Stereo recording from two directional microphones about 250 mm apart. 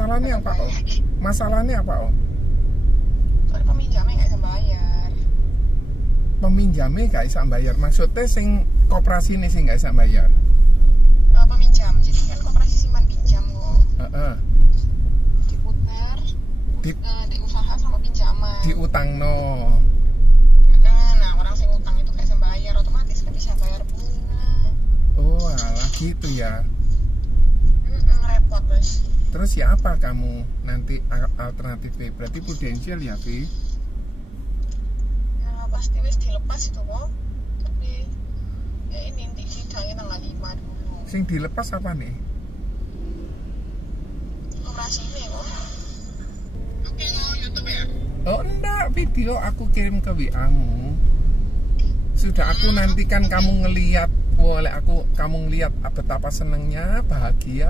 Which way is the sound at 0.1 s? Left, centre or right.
Centre.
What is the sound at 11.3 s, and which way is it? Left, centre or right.
Vehicle, left.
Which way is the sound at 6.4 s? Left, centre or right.
Centre.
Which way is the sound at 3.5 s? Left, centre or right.
Centre.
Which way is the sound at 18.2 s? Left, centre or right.
Centre.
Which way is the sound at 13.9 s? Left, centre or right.
Centre.